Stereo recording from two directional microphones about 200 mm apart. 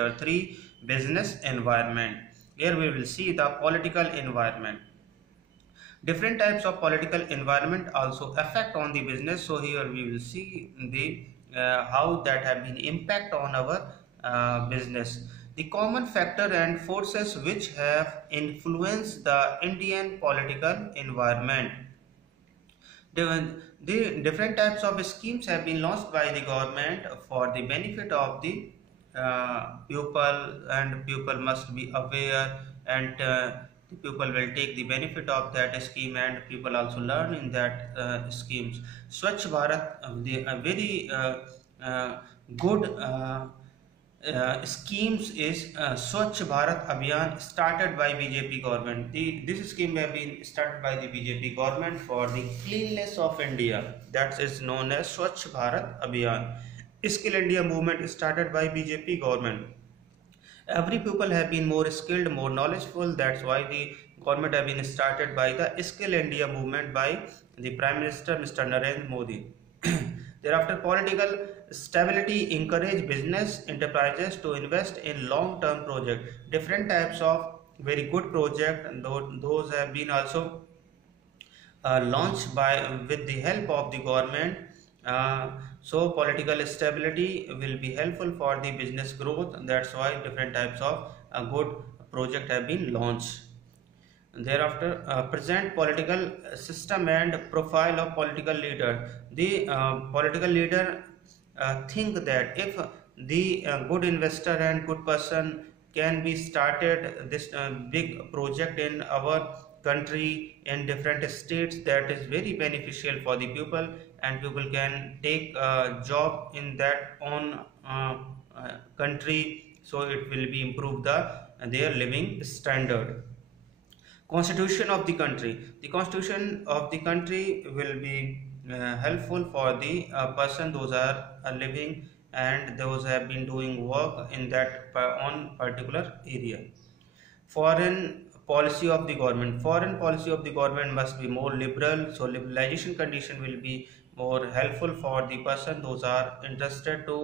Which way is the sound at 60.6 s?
10° right (ahead or behind).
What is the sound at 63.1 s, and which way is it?
A man's voice, 10° right (ahead or behind).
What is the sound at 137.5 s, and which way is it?
A man's voice, 10° right (ahead or behind).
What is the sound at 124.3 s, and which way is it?
A man's voice, 15° right (ahead or behind).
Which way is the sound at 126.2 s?
10° right (ahead or behind).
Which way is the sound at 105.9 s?
10° right (ahead or behind).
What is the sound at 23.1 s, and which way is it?
A man's voice, 10° right (ahead or behind).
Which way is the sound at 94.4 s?
10° right (ahead or behind).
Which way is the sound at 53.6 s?
15° right (ahead or behind).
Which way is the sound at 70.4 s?
10° right (ahead or behind).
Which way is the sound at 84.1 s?
15° right (ahead or behind).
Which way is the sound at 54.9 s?
10° right (ahead or behind).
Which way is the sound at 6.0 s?
5° right (ahead or behind).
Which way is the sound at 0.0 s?
10° right (ahead or behind).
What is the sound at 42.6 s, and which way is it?
A man's voice, 5° right (ahead or behind).